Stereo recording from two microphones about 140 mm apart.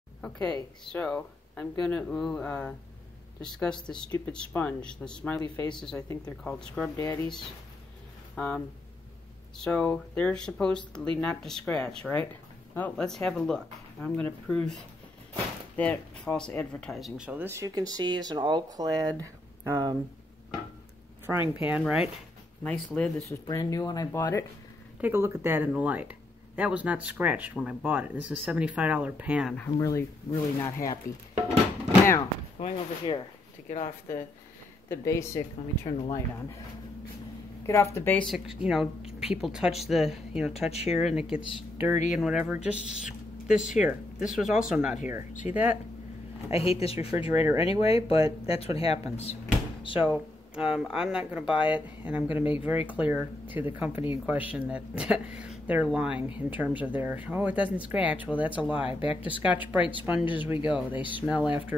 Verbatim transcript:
Okay, so I'm gonna uh, discuss the stupid sponge, the smiley faces. I think they're called scrub daddies. Um, so they're supposedly not to scratch, right? Well, let's have a look. I'm gonna prove that false advertising. So this, you can see, is an all-clad um, frying pan, right? Nice lid. This is brand new when I bought it. Take a look at that in the light. That was not scratched when I bought it. This is a seventy-five dollar pan. I'm really, really not happy. Now, going over here to get off the, the basic, let me turn the light on. Get off the basic, you know, people touch the, you know, touch here and it gets dirty and whatever. Just this here. This was also not here. See that? I hate this refrigerator anyway, but that's what happens. So, um, I'm not going to buy it, and I'm going to make very clear to the company in question that they're lying in terms of their, oh, it doesn't scratch. Well, that's a lie. Back to Scotch-Brite sponges we go. They smell after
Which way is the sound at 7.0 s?
20° left (ahead or behind).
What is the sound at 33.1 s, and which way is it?
Speech, 40° left (ahead or behind).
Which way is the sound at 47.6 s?
45° left (ahead or behind).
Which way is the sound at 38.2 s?
5° right (ahead or behind).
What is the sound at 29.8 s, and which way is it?
Speech, 25° left (ahead or behind).